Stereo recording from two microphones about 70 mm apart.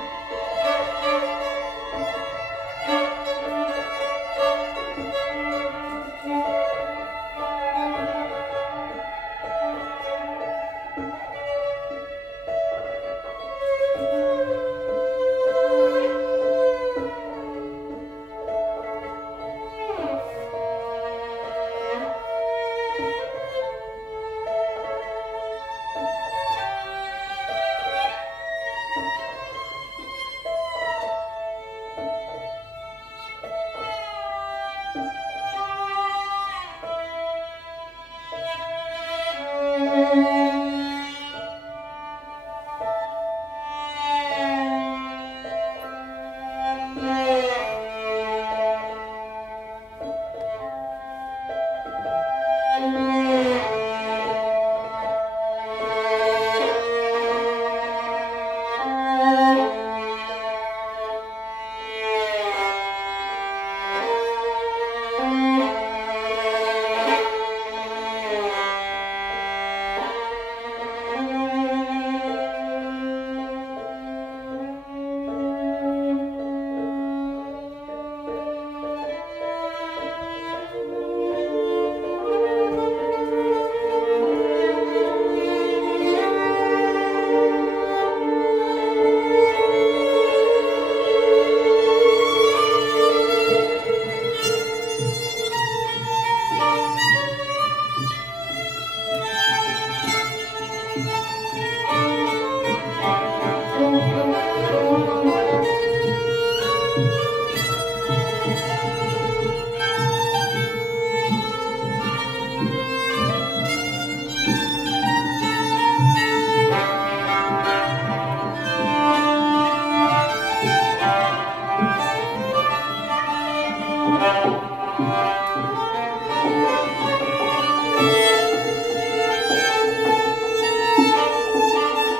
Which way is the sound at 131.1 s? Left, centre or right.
Right.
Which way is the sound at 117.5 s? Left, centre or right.
Centre.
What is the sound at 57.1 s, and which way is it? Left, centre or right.
Music, right.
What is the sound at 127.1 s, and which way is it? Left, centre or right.
Music, right.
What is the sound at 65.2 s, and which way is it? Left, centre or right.
Violin, centre.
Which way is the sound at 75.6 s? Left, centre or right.
Right.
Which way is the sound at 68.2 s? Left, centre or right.
Centre.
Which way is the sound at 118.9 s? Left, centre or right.
Centre.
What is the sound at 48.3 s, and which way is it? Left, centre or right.
Music, right.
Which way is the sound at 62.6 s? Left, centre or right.
Right.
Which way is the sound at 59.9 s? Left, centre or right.
Right.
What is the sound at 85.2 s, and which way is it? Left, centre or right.
Violin, right.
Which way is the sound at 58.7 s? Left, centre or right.
Centre.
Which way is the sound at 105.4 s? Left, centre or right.
Centre.